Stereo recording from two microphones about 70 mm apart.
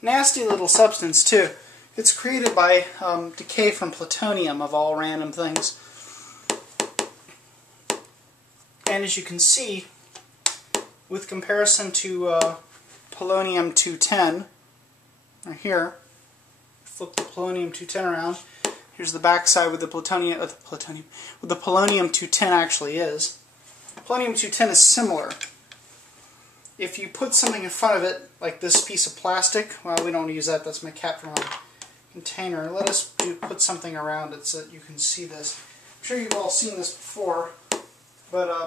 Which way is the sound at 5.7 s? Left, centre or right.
Left.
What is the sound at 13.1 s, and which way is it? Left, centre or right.
Speech, left.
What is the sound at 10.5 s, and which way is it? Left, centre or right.
Finger snapping, centre.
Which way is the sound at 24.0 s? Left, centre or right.
Left.